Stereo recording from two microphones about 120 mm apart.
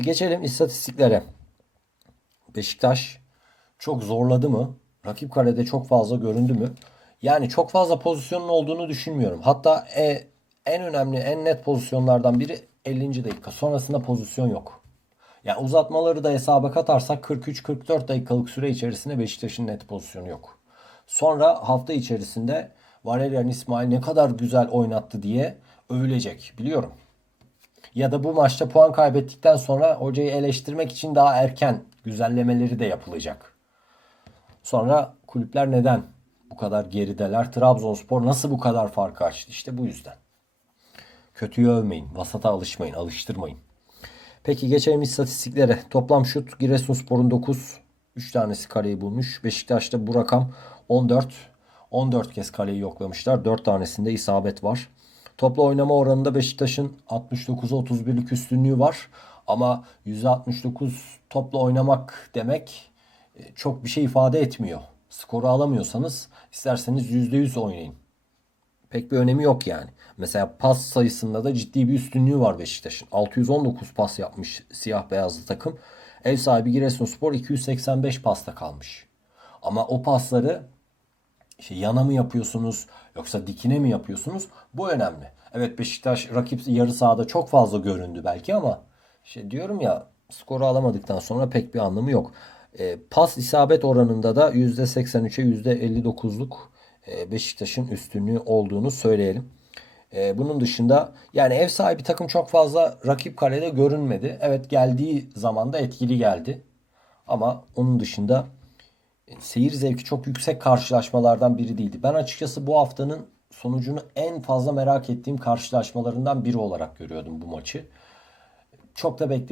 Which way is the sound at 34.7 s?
5° right (ahead or behind).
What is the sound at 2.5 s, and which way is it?
Speech, 20° left (ahead or behind).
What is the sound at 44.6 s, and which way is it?
Speech, 25° left (ahead or behind).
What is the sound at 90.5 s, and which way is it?
Speech, 10° left (ahead or behind).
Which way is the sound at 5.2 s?
10° left (ahead or behind).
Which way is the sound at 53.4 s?
20° left (ahead or behind).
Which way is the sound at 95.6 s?
15° left (ahead or behind).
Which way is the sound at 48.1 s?
Centre (ahead or behind).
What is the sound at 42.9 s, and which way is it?
Speech, 10° right (ahead or behind).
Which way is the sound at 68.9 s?
25° left (ahead or behind).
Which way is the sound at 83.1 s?
15° left (ahead or behind).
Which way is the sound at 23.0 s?
Centre (ahead or behind).